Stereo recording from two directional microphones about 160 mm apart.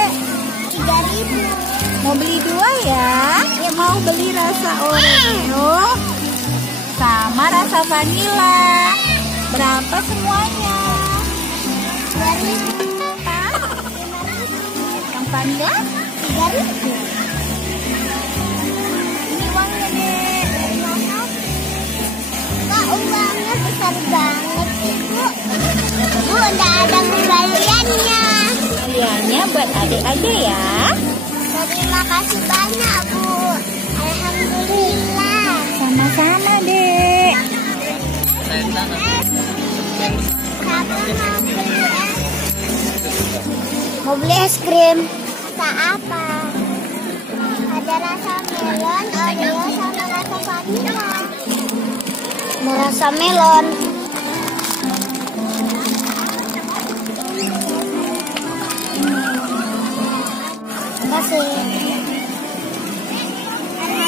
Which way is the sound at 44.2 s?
Centre (ahead or behind).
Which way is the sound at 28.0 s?
10° right (ahead or behind).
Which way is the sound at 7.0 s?
10° right (ahead or behind).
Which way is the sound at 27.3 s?
5° right (ahead or behind).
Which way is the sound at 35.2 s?
Centre (ahead or behind).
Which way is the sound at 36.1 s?
60° right (ahead or behind).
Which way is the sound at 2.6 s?
15° right (ahead or behind).